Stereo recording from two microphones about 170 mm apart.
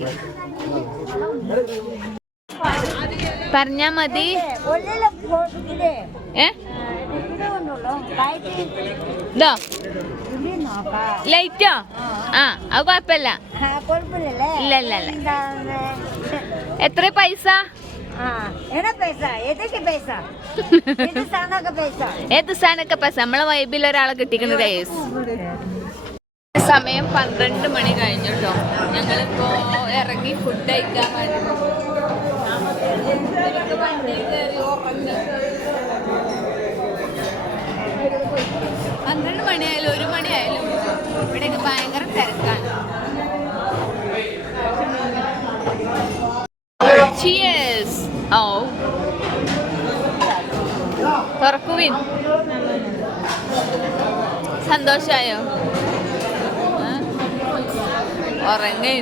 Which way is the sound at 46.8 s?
Centre (ahead or behind).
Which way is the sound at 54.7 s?
Centre (ahead or behind).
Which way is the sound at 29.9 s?
5° left (ahead or behind).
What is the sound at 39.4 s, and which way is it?
Music, 5° left (ahead or behind).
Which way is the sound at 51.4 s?
5° right (ahead or behind).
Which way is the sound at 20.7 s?
10° right (ahead or behind).